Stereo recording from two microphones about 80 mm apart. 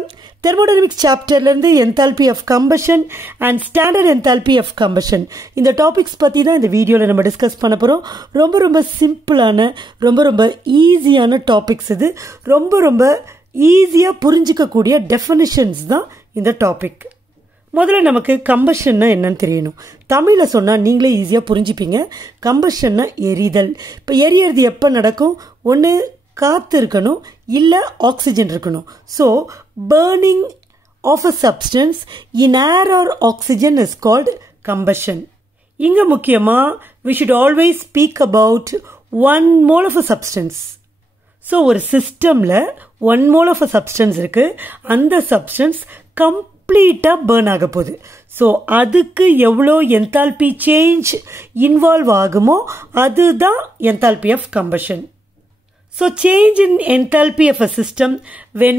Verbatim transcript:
Thermodynamics சாப்டர்லேருந்து enthalpy of combustion and standard enthalpy of combustion இந்த topics பற்றி தான் இந்த வீடியோவில் நம்ம டிஸ்கஸ் பண்ண போகிறோம். ரொம்ப ரொம்ப சிம்பிளான ரொம்ப ரொம்ப ஈஸியான டாபிக்ஸ். இது ரொம்ப ரொம்ப ஈஸியாக புரிஞ்சிக்கக்கூடிய டெஃபினிஷன்ஸ் தான் இந்த டாபிக். முதல்ல நமக்கு கம்பஷன்னா என்னன்னு தெரியணும். தமிழில் சொன்னால் நீங்களே ஈஸியாக புரிஞ்சுப்பீங்க. கம்பஷன்னா எரிதல். இப்போ எரியறது எப்போ நடக்கும்? ஒன்று காற்று இருக்கணும், இல்லை ஆக்சிஜன் இருக்கணும். So burning of a substance in air R oxygen is called combustion. இங்கே முக்கியமாக we should always speak about one mole of a substance. So ஒரு சிஸ்டமில் one mole of a substance இருக்கு. அந்த சப்ஸ்டன்ஸ் கம்ப்ளீட்டாக பேர்ன் ஆக போகுது. ஸோ அதுக்கு எவ்வளோ என்தால்பி சேஞ்ச் இன்வால்வ் ஆகுமோ அதுதான் enthalpy of combustion. So change in enthalpy of a system when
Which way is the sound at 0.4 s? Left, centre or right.
Right.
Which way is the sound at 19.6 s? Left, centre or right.
Right.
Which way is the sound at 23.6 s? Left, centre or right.
Right.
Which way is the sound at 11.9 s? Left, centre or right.
Right.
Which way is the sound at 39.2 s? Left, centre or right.
Right.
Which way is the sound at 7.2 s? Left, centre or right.
Right.